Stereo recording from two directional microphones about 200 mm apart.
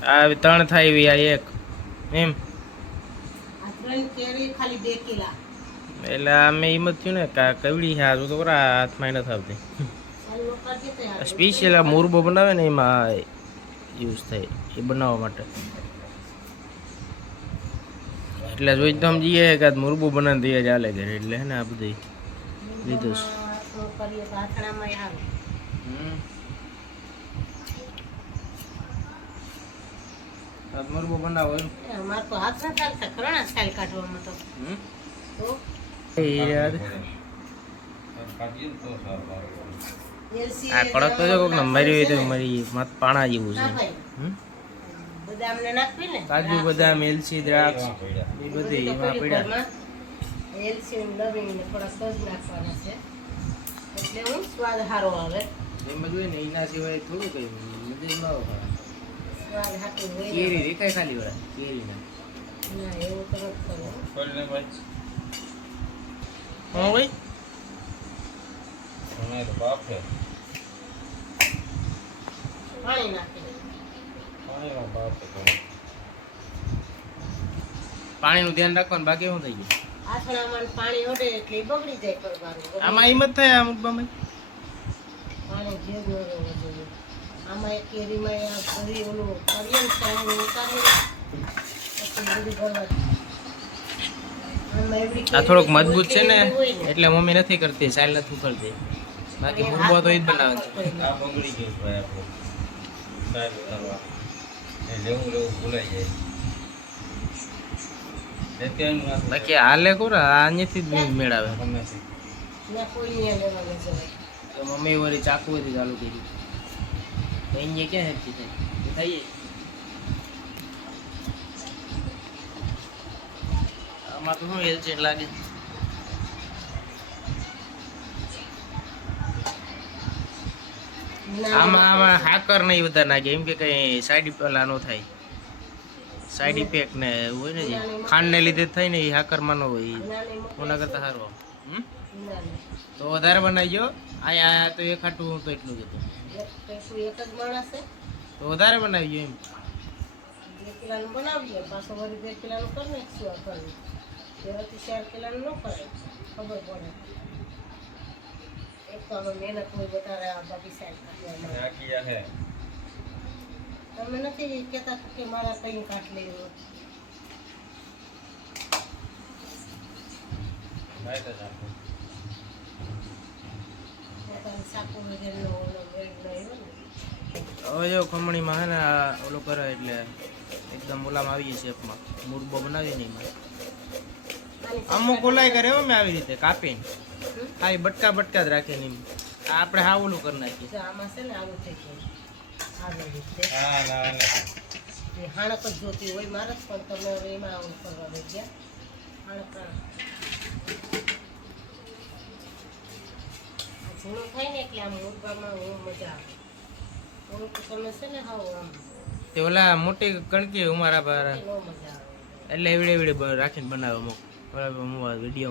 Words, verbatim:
આ ત્રણ થાય એવી આ એક એમ એટલે અમે એમ જ થયું ને કવડી છે આજુ તો બરા હાથમાં નથી આવતી સ્પેશિયલ આ મુરબો બનાવે ને એમાં યુઝ થાય એ બનાવવા માટે એટલે જોઈ તો સમજીએ કે આ મુરબો બનાવી દઈએ ચાલે ઘરે એટલે હે ને આ બધી લીધું મુરબો બનાવો અમાર તો હાથ ના ચાલતા કરણા સ્ટાઇલ કાઢવામાં તો તો એ યાર આ કડક તો જો કોક નંબરી હોય તો મરી મત પાણા જેવું છે બદામ ને નાખવી ને કાજુ બદામ એલચી દ્રાક્ષ એ બધી એમાં પડ્યા એલચી ને લવિંગ ને થોડા સજ નાખવાના છે એટલે હું સ્વાદ સારો આવે એમ બધું ને એના સિવાય થોડું કઈ મજા ન આવે સ્વાદ હાટું હોય કેરી રે કઈ ખાલી વળા કેરી ના ના એવું તો ન કરો કોલ ને ભાઈ હા ભાઈ સોના તો બાપ છે પાણી નાખી પાણી નો બાપ છે પાણી નું ધ્યાન રાખવાનું બાકી શું થઈ ગયું આથણામાં પાણી ઓડે એટલે બગડી જાય પરવારું આમાં હિંમત થાય આ મુકબામાં પાણી જેવું રહેવું જોઈએ આમાં એક કેરીમાં બધી ઓલું કરીએ ને ઉતારીએ પછી બધી ભરવા આ થોડોક મજબૂત છે ને એટલે મમ્મી નથી કરતી સાઈલ નથી ઉખડતી બાકી મુરબો તો ઈ જ બનાવે છે આ બગડી ગયું ભાઈ આપણો સાઈલ ઉતારવા એ લેવું લેવું ભૂલાઈ જાય બાકી હાલે કોરા અહીંયાથી જ મેળાવે તો મમ્મી વળી ચાકુથી ચાલુ કરી અહીંયા ક્યાં હેપી થાય થઈએ આમાં તો શું એલચી લાગે આમાં આમાં હાકર નહીં બધા નાખે એમ કે કઈ સાઈડ પેલા નો થાય સાઈડ ઇફેક્ટ ને હોય ને ખાંડ ને લીધે થાય ને એ હાકરમાં ન હોય કોના કરતા સારું તો વધારે બનાવી ગયો આ તો એક હાટું હું તો એટલું જ હતું તો વધારે બનાવી ગયો એમ મહેનત હોય વધારે બાકી સાઈડ તમે નથી કહેતા કે મારા કઈ કાઢ લેવું હવે જો ખમણીમાં હે ને ઓલો કરે એટલે એકદમ ઓલામાં આવીએ શેપમાં મુરબો બનાવીએ ને એમાં અમુક ઓલાય કરે એવો મેં આવી રીતે કાપીને ખાલી બટકા બટકા જ રાખે ને આપણે હા ઓલું કરી નાખીએ આમાં છે ને આવું થઈ ગયું હા ના ના એ હાણક જ જોતી હોય મારે પણ તમે હવે એમાં આવું કરવા દે ગયા હાણક આ ઝીણું થાય ને એટલે આમ મુરબામાં હું મજા આવે હું તો તમે છે ને હાવ આમ તે ઓલા મોટી કણકી અમારા બાર એટલે એવડે એવડે રાખીને બનાવે અમુક બરાબર હું વિડીયો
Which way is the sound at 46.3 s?
20° left (ahead or behind).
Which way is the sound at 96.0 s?
30° left (ahead or behind).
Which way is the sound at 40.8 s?
Centre (ahead or behind).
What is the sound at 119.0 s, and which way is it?
Speech, 30° left (ahead or behind).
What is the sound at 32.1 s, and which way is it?
A woman's voice, 10° right (ahead or behind).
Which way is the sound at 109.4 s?
Centre (ahead or behind).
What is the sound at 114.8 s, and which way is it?
Speech, 25° left (ahead or behind).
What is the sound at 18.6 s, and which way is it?
Speech, 5° left (ahead or behind).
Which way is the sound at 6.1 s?
10° left (ahead or behind).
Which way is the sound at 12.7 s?
45° left (ahead or behind).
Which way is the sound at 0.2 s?
5° left (ahead or behind).